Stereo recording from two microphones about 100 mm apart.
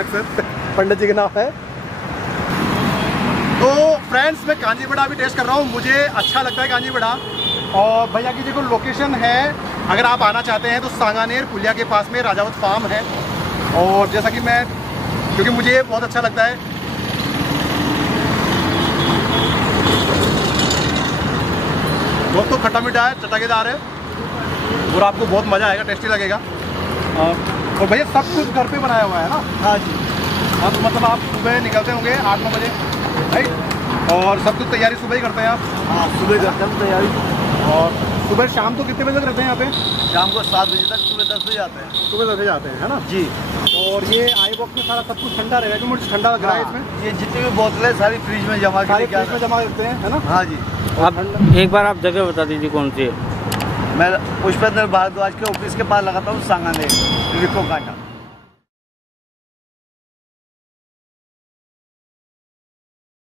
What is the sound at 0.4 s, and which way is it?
Speech, 25° left (ahead or behind).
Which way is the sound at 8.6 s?
Centre (ahead or behind).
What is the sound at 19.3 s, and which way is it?
Vehicle, 30° right (ahead or behind).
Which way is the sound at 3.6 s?
5° left (ahead or behind).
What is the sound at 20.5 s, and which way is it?
Vehicle, 60° right (ahead or behind).